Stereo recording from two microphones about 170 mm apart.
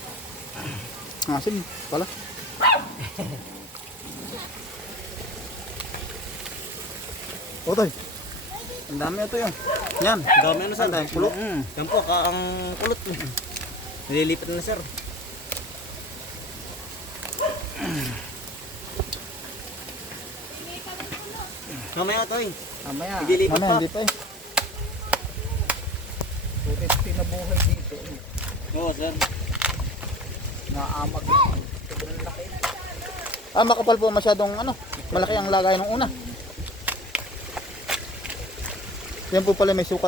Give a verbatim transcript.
Asin pala. O tay. Ang dami ito yun. Yan. Ang dami ano sir. Ang dami kulot. Mm. Yan po ang kulot. Nililipat na sir. Mamaya ito eh. Mamaya. Nililipat pa. Mamaya dito eh. Tulit pinabuhay dito eh. Oo sir. Naamag. Sobrang laki. Ah makapal po masyadong ano. Malaki ang lagay ng una. Yan po pala may sukat.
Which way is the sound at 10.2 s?
55° left (ahead or behind).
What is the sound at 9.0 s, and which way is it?
Speech, 10° left (ahead or behind).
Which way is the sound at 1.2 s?
25° left (ahead or behind).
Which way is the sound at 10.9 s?
15° left (ahead or behind).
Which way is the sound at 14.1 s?
70° left (ahead or behind).